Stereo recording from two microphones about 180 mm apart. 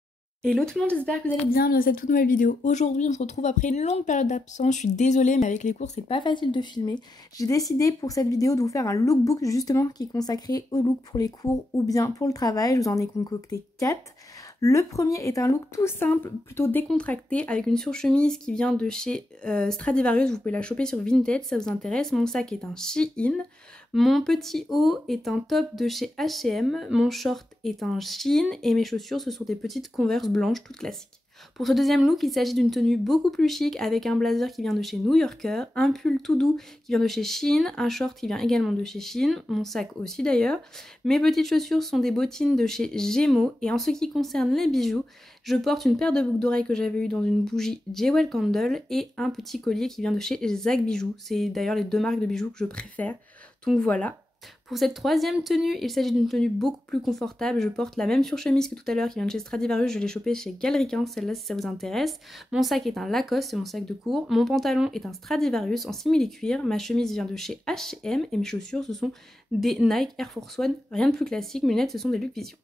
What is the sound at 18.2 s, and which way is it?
Speech, 5° left (ahead or behind).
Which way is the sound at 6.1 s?
25° left (ahead or behind).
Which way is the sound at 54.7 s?
Centre (ahead or behind).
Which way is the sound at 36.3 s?
Centre (ahead or behind).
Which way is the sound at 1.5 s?
55° left (ahead or behind).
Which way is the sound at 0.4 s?
5° left (ahead or behind).